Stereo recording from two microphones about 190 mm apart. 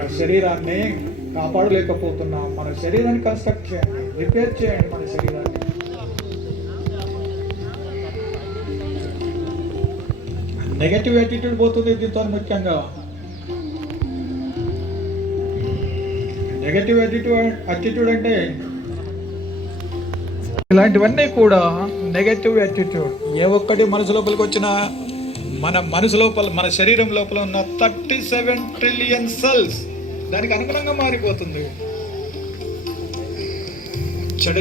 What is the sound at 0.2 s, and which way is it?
Speech, 40° right (ahead or behind).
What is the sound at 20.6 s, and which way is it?
A man's voice, centre (ahead or behind).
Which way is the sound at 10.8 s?
40° right (ahead or behind).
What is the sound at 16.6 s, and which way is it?
Speech, 40° right (ahead or behind).